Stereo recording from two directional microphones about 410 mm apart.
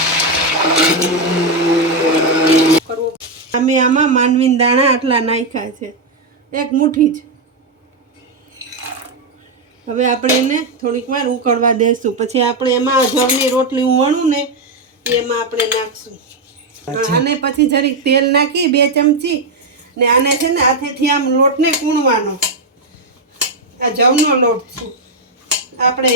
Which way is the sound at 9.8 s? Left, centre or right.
Centre.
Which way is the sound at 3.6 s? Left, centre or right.
Centre.